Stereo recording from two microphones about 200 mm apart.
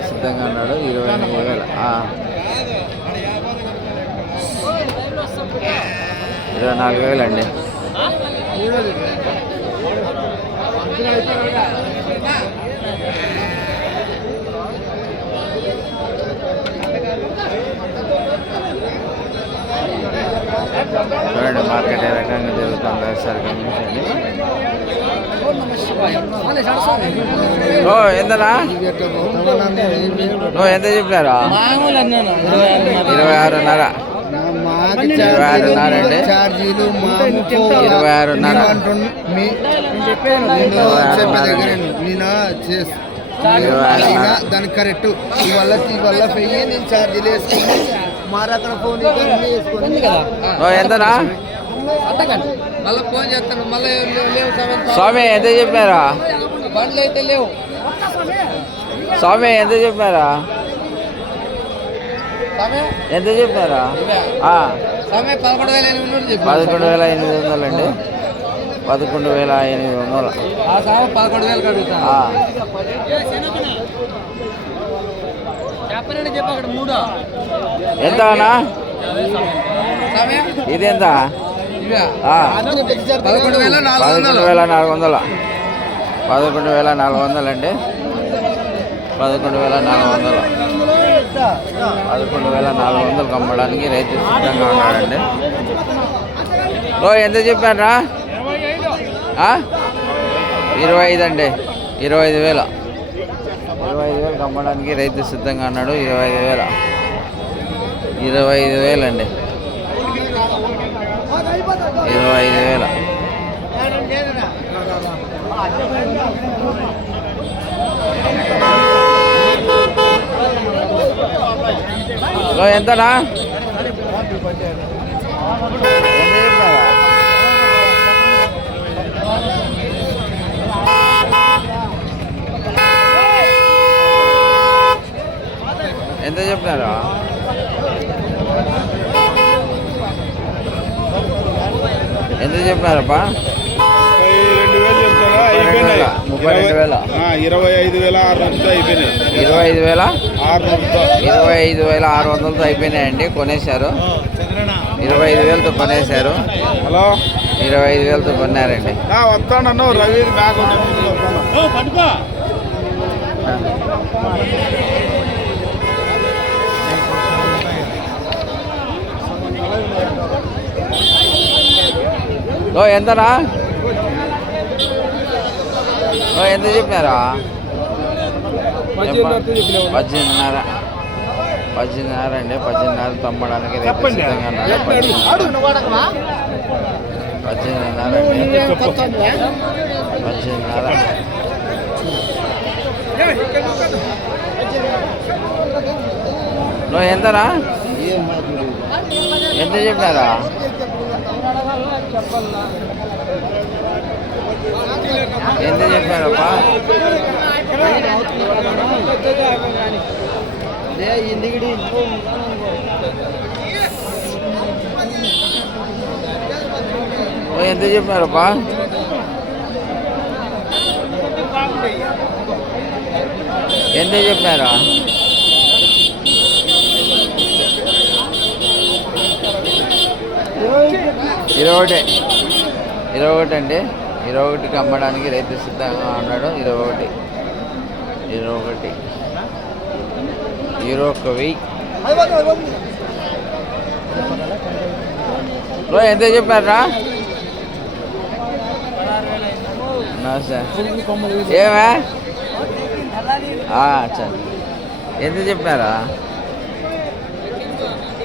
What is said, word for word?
సిద్ధంగా అన్నాడు ఇరవై ఎనిమిది వేలు ఇరవై నాలుగు వేలు అండి. చూడండి మార్కెట్ ఏ రకంగా జరుగుతుంది ఒకసారి గమనించండి. ఓ ఎంతనా నువ్వు ఎంత చెప్పినారా? ఇరవై ఆరున్నర ఇరవై ఆరున్నర అండి. ఇరవై ఆరున్నర దానికి కరెక్ట్ ఇవల్ల ఇవల్ల పెయ్యి నేను ఛార్జీలు వేసుకుని మరి అక్కడ ఫోన్ వేసుకుని ఎంతనా మళ్ళీ ఫోన్ చేస్తాను మళ్ళీ లేవు స్వామి ఎంత చెప్పారా? బండ్లు అయితే లేవు స్వామి ఎంత చెప్పారా? ఎంత చెప్పారా? పదకొండు వేల ఎనిమిది వందలు పదకొండు వేల ఎనిమిది వందలు అండి. పదకొండు వేల ఎనిమిది వందలు పదకొండు వేలు కడుగుతా ఎంత అన్నా ఇది ఎంత? పదకొండు వేల నాలుగు వందల పదకొండు వేల నాలుగు వందలు అండి. పదకొండు వేల నాలుగు వందలు పదకొండు వేల నాలుగు వందలు అమ్మడానికి రైతు సిద్ధంగా ఉన్నాడండి. ఓ ఎంత చెప్పారా? ఇరవై ఐదు అండి. ఇరవై ఐదు వేలు ఇరవై ఐదు వేలు అమ్మడానికి రైతు సిద్ధంగా అన్నాడు. ఇరవై ఐదు వేల ఇరవై ఐదు వేలు అండి. ఇరవై ఐదు వేల ఎంతనా? ఎంత చెప్తారా? ఎంత చెప్పారప్పా? ముప్పై రెండు వేల ఇరవై ఐదు వేల ఆరు వందలతో అయిపోయినాయి. ఇరవై ఐదు వేల ఆరు వందలతో ఇరవై ఐదు వేల ఆరు వందలతో అయిపోయినాయండి. కొనేశారు. ఇరవై ఐదు వేలతో కొనేశారు. హలో ఇరవై ఐదు వేలతో కొన్నారండి. వస్తాను రవి ఓ ఎంతనా? ఓ ఎంత చెప్పినారా? పద్దెనిమిదిన్నర పద్దెనిమిదిన్నర అండి. పద్దెనిమిదిన్నర తమ్మడానికి రేపు సిద్ధంగా పద్దెనిమిదిన్నర అండి. పద్దెనిమిదిన్నర నువ్వు ఎంతనా? ఎంత చెప్పినారా? ఎంత చెప్పారప్పా? ఎంత చెప్పారప్పా? ఎంత చెప్పారా? ఇరవై ఒకటి ఇరవై ఒకటి అండి. ఇరవై ఒకటికి అమ్మడానికి రైతు సిద్ధంగా ఉన్నాడు. ఇరవై ఒకటి ఇరవై ఒకటి ఇరవై ఒక్క వెయ్యి ఎంత చెప్పారా? ఏమే ఎంత చెప్పారా?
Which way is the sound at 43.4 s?
50° right (ahead or behind).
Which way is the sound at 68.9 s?
10° right (ahead or behind).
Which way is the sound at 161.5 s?
30° left (ahead or behind).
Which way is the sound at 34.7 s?
55° left (ahead or behind).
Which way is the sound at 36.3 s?
60° left (ahead or behind).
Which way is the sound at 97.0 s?
Centre (ahead or behind).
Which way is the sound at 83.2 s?
55° left (ahead or behind).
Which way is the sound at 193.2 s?
50° right (ahead or behind).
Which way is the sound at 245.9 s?
Centre (ahead or behind).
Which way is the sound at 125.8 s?
55° right (ahead or behind).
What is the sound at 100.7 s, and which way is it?
Speech, 5° left (ahead or behind).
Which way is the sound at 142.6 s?
Centre (ahead or behind).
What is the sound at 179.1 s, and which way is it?
Speech, 30° right (ahead or behind).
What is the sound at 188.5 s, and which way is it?
Speech, 50° right (ahead or behind).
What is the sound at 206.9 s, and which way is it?
Chatter, 55° right (ahead or behind).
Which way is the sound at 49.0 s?
35° left (ahead or behind).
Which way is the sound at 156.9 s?
30° left (ahead or behind).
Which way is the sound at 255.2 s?
Centre (ahead or behind).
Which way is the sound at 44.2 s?
55° left (ahead or behind).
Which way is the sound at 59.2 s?
Centre (ahead or behind).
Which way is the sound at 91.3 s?
15° right (ahead or behind).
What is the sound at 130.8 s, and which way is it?
Vehicle, 40° right (ahead or behind).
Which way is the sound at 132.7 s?
55° right (ahead or behind).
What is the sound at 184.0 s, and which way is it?
Speech, 15° left (ahead or behind).